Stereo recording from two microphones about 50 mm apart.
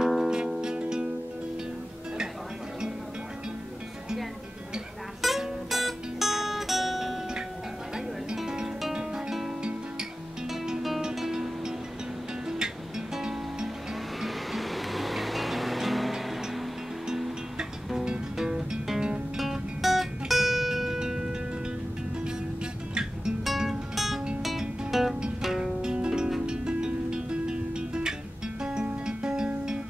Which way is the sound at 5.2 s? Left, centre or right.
Centre.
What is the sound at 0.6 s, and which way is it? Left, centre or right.
Music, centre.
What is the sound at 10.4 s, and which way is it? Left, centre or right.
Music, centre.